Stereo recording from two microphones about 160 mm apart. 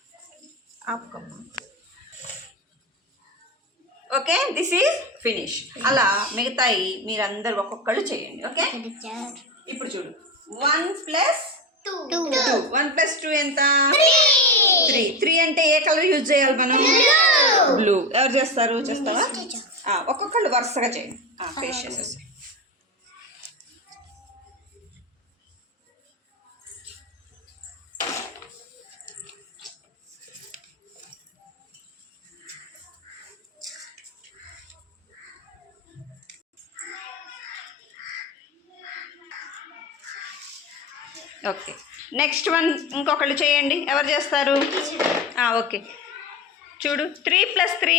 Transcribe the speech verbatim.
Okay, this is finish. అలా మిగతాయి మీరందరూ ఒక్కొక్కళ్ళు చేయండి. ఓకే, ఇప్పుడు చూడు, one plus two one plus two ఎంత? త్రీ. త్రీ అంటే ఏ కలర్ యూజ్ చేయాలి మనం? బ్లూ. ఎవరు చేస్తారు? చేస్తావా? ఒక్కొక్కళ్ళు వరుసగా చేయండి. ఫేస్ చేసేసి ఓకే. నెక్స్ట్ వన్ ఇంకొకళ్ళు చేయండి. ఎవరు చేస్తారు? ఓకే, చూడు, త్రీ ప్లస్ త్రీ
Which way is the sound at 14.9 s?
60° right (ahead or behind).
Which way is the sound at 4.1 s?
5° right (ahead or behind).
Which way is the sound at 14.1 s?
10° left (ahead or behind).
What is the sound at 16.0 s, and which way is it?
A woman's voice, 60° right (ahead or behind).